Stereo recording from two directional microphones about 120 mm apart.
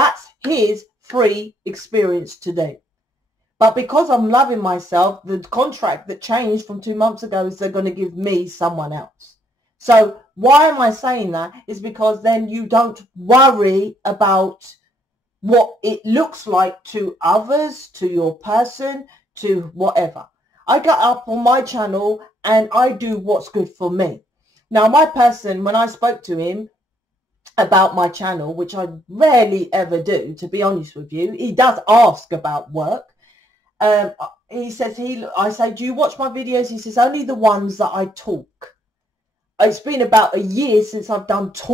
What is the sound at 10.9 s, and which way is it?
Speech, 30° right (ahead or behind).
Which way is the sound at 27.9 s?
30° right (ahead or behind).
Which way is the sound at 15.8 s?
30° right (ahead or behind).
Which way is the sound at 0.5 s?
30° right (ahead or behind).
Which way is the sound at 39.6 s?
25° right (ahead or behind).